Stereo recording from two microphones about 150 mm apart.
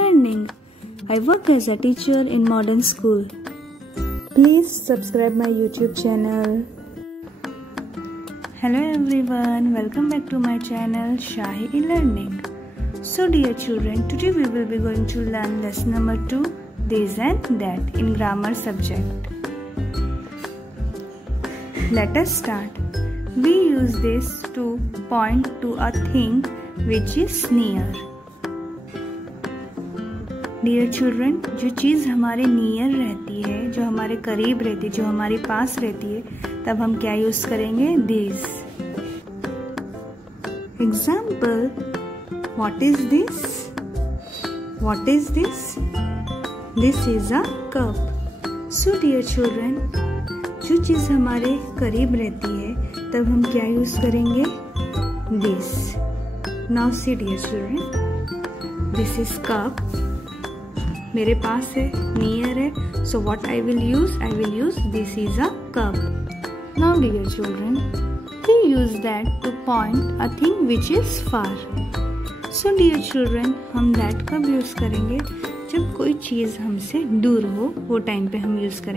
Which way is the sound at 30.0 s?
Centre (ahead or behind).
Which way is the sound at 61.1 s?
Centre (ahead or behind).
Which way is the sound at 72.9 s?
Centre (ahead or behind).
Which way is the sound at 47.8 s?
15° left (ahead or behind).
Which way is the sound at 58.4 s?
Centre (ahead or behind).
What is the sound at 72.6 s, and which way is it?
Speech, 20° left (ahead or behind).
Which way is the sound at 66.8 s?
20° left (ahead or behind).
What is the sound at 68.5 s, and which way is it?
Speech, 25° left (ahead or behind).